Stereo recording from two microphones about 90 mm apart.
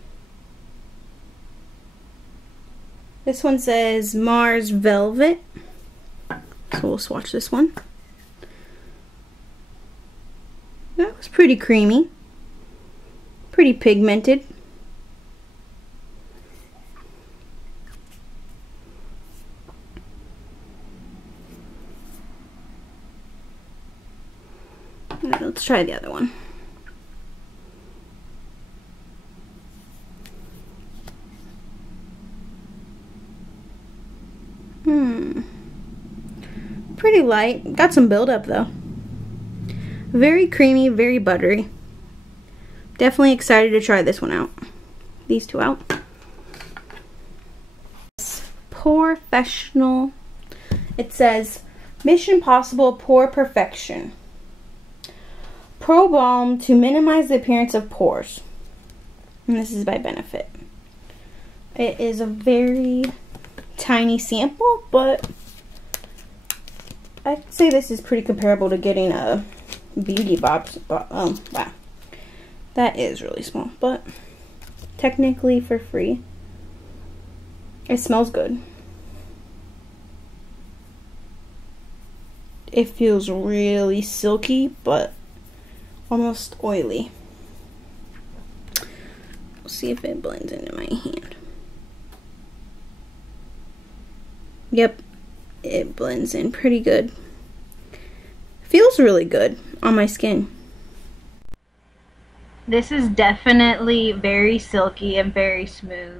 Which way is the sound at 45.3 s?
20° left (ahead or behind).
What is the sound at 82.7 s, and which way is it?
Speech, 5° left (ahead or behind).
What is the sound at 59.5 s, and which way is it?
Speech, 5° left (ahead or behind).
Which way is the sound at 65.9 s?
30° left (ahead or behind).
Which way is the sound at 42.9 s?
Centre (ahead or behind).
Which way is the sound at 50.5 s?
10° left (ahead or behind).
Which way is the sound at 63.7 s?
10° left (ahead or behind).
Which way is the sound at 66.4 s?
30° left (ahead or behind).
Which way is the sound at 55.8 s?
10° left (ahead or behind).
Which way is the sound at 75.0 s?
20° left (ahead or behind).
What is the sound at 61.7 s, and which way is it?
Speech, 5° left (ahead or behind).